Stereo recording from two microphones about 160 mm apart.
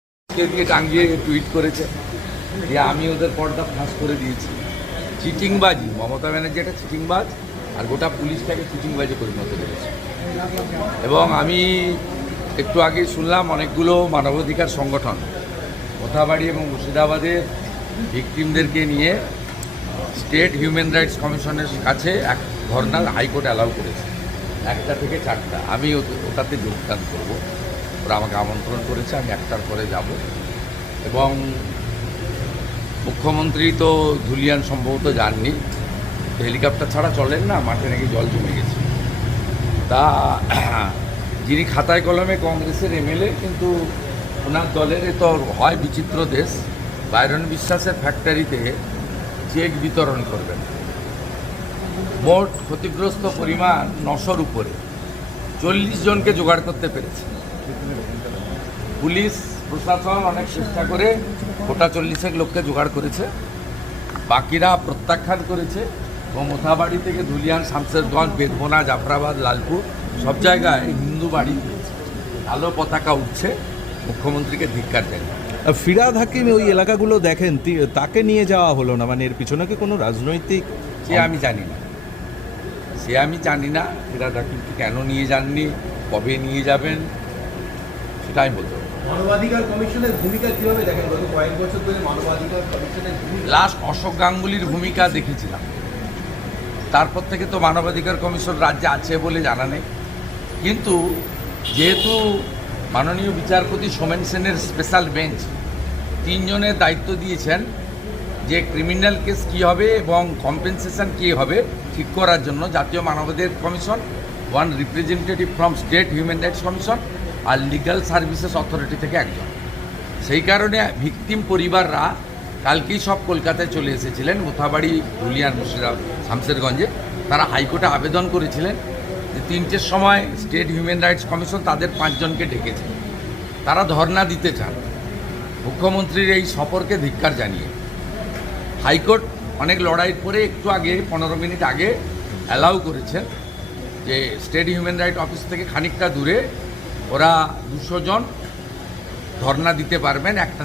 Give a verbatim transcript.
কেউ টাঙ্গিয়ে টুইট করেছে যে আমি ওদের পর্দা ফাঁস করে দিয়েছি। চিটিংবাজি, মমতা ব্যানার্জি একটা চিটিংবাজ আর গোটা পুলিশটাকে চিটিংবাজি পরিণত করেছে। এবং আমি একটু আগে শুনলাম অনেকগুলো মানবাধিকার সংগঠন কোথাবাড়ি এবং মুর্শিদাবাদের ভিকটিমদেরকে নিয়ে স্টেট হিউম্যান রাইটস কমিশনের কাছে এক ধর্না হাইকোর্ট অ্যালাউ করেছে একটা থেকে চারটা। আমি ওটাতে যোগদান করব, ওরা আমাকে আমন্ত্রণ করেছে, আমি একটার পরে যাব। এবং মুখ্যমন্ত্রী তো ধুলিয়ান সম্ভবত যাননি, হেলিকপ্টার ছাড়া চলেন না, মাঠে নাকি জল জমে গেছে। তা যিনি খাতায় কলমে কংগ্রেসের এমএলএ, কিন্তু ওনার দলের তো হয় বিচিত্র দেশ, বাইরন বিশ্বাসের ফ্যাক্টরিতে চেক বিতরণ করবেন। মোট ক্ষতিগ্রস্ত পরিমাণ নশোর উপরে, চল্লিশ জনকে জোগাড় করতে পেরেছে পুলিশ প্রশাসন। অনেক চেষ্টা করে গোটা চল্লিশেক লোককে জোগাড় করেছে, বাকিরা প্রত্যাখ্যান করেছে। এবং মোথাবাড়ি থেকে ধুলিয়ান, শামশেরগঞ্জ, বেদবোনা, জাফরাবাদ, লালপুর সব জায়গায় হিন্দু বাড়ি কালো পতাকা উঠছে, মুখ্যমন্ত্রীকে ধিক্কার দেন। ফিরহাদ হাকিম ওই এলাকাগুলো দেখেন, তাকে নিয়ে যাওয়া হলো না, মানে এর পিছনে কি কোনো রাজনৈতিক? সে আমি জানি না, সে আমি জানি না ফিরহাদ হাকিমকে কেন নিয়ে যাননি, কবে নিয়ে যাবেন সেটা আমি বলতে পারবো। মানবাধিকার কমিশনের ভূমিকা কীভাবে দেখেন? গত কয়েক বছর ধরে মানবাধিকার কমিশনের লাস্ট অশোক গাঙ্গুলির ভূমিকা দেখেছিলাম, তারপর থেকে তো মানবাধিকার কমিশন রাজ্যে আছে বলে জানা নেই। কিন্তু যেহেতু মাননীয় বিচারপতি সোমেন সেনের স্পেশাল বেঞ্চ তিনজনের দায়িত্ব দিয়েছেন যে ক্রিমিনাল কেস কী হবে এবং কম্পেনসেশন কী হবে ঠিক করার জন্য, জাতীয় মানবাধিকার commission, one representative from state human rights commission R legal services authority থেকে একজন। সেই কারণে ভিকটিম পরিবাররা কালকেই সব কলকাতায় চলে এসেছিলেন, মোথাবাড়ি, ধুলিয়ান, মুর্শিদাবাদ, শামশেরগঞ্জে। তারা হাইকোর্টে আবেদন করেছিলেন যে তিনটের সময় স্টেট হিউম্যান রাইটস কমিশন তাদের পাঁচজনকে ডেকেছে, তারা ধর্ণা দিতে চান। মুখ্যমন্ত্রীর এই সফরকে ধিক্কার জানিয়ে হাইকোর্ট অনেক লড়াইয়ের পরে একটু আগে পনেরো মিনিট আগে অ্যালাউ করেছেন যে স্টেট হিউম্যান রাইট অফিস থেকে খানিকটা দূরে ওরা দুশো জন ধর্ণা দিতে পারবেন একটা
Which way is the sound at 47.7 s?
10° left (ahead or behind).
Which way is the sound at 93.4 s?
Centre (ahead or behind).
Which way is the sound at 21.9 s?
5° left (ahead or behind).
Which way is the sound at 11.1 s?
10° left (ahead or behind).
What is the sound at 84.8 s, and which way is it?
A man's voice, centre (ahead or behind).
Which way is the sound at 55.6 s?
5° left (ahead or behind).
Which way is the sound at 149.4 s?
10° left (ahead or behind).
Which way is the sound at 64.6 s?
5° left (ahead or behind).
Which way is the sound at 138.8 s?
5° left (ahead or behind).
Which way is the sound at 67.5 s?
5° left (ahead or behind).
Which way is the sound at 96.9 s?
5° left (ahead or behind).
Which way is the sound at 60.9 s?
Centre (ahead or behind).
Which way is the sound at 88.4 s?
Centre (ahead or behind).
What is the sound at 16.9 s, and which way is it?
A man's voice, centre (ahead or behind).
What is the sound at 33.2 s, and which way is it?
A man's voice, 5° left (ahead or behind).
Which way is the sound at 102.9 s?
Centre (ahead or behind).